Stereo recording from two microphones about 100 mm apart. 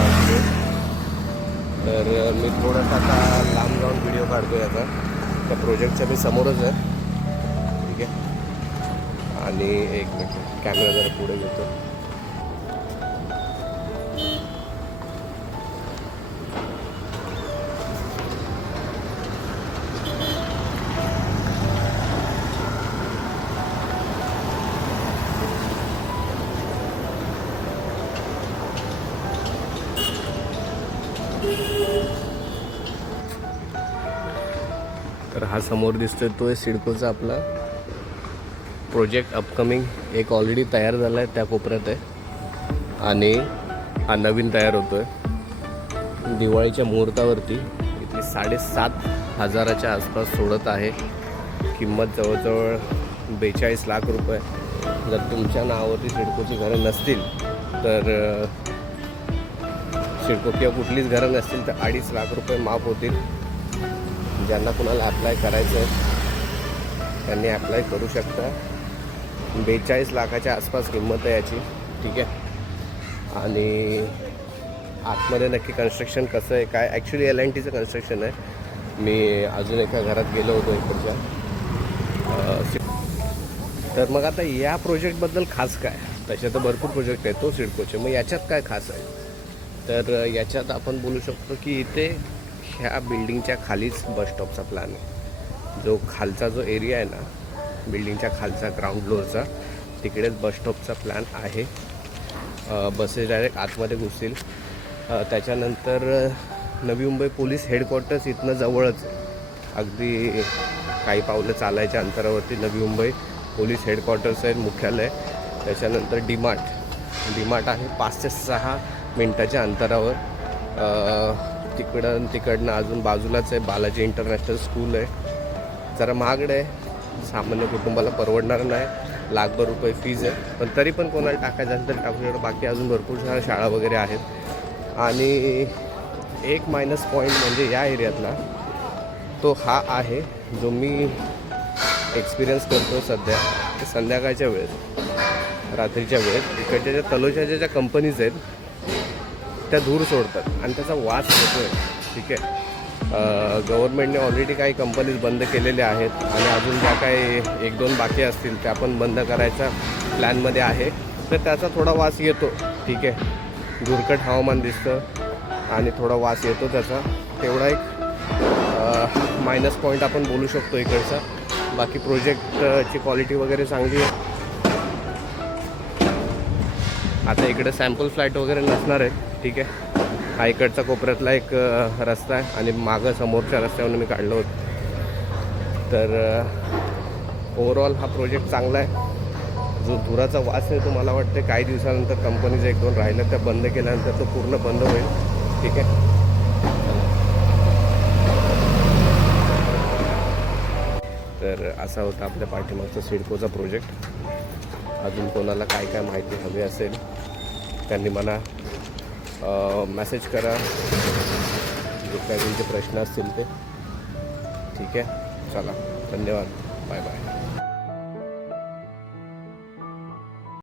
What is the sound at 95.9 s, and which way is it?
Speech, 25° right (ahead or behind).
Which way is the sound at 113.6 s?
20° right (ahead or behind).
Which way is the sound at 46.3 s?
50° right (ahead or behind).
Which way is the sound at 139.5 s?
25° right (ahead or behind).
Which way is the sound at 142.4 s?
35° right (ahead or behind).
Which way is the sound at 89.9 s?
30° right (ahead or behind).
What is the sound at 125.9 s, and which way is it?
Speech, 20° right (ahead or behind).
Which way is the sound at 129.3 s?
25° right (ahead or behind).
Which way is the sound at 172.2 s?
25° right (ahead or behind).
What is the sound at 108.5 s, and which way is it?
Speech, 35° right (ahead or behind).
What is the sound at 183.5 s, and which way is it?
Speech, 15° right (ahead or behind).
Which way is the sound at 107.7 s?
10° right (ahead or behind).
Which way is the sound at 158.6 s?
30° right (ahead or behind).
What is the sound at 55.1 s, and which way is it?
Speech, 40° right (ahead or behind).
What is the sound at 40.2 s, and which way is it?
Speech, 45° right (ahead or behind).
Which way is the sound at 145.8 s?
35° right (ahead or behind).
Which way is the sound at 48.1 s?
25° right (ahead or behind).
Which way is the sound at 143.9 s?
25° right (ahead or behind).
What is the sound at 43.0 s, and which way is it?
Speech, 45° right (ahead or behind).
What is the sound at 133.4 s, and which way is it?
Speech, 30° right (ahead or behind).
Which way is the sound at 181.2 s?
30° right (ahead or behind).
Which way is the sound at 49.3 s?
10° right (ahead or behind).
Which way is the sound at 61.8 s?
25° right (ahead or behind).